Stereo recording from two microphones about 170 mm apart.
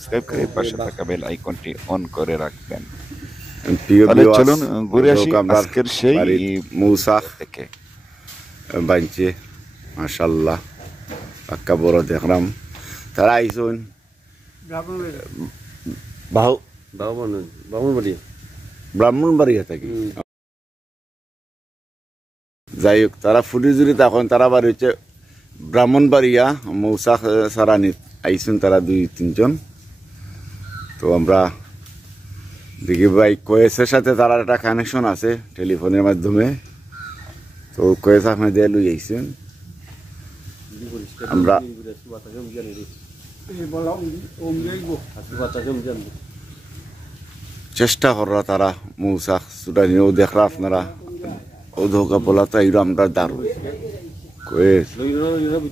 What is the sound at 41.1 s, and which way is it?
Speech, centre (ahead or behind).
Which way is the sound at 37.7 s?
Centre (ahead or behind).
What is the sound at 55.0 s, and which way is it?
Speech, 25° left (ahead or behind).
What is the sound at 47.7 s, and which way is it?
Speech, centre (ahead or behind).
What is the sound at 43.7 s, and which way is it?
Speech, 20° left (ahead or behind).